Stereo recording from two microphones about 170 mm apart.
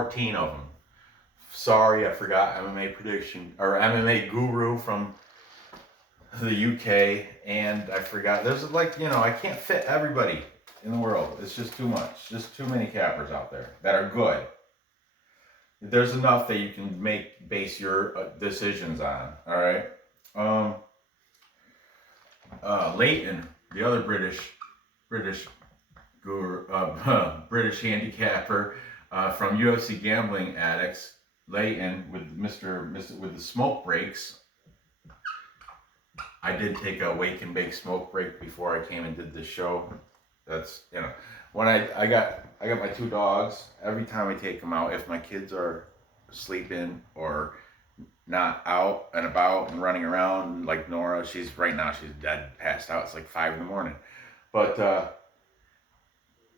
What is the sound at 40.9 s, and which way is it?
Speech, 15° left (ahead or behind).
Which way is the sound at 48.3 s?
10° left (ahead or behind).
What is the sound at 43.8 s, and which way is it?
Speech, 10° left (ahead or behind).